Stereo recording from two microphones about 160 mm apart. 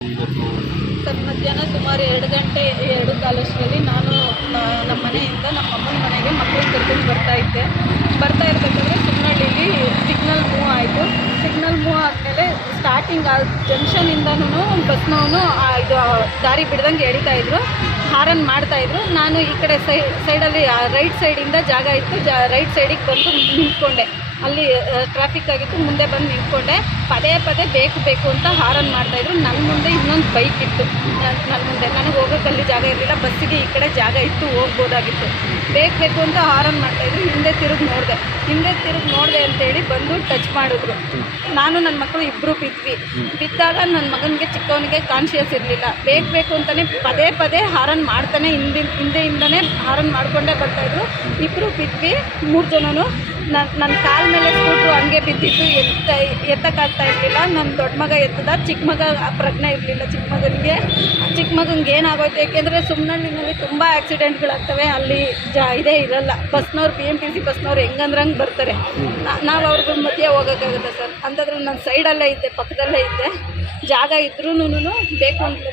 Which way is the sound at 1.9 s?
20° right (ahead or behind).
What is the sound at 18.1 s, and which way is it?
Speech, 25° right (ahead or behind).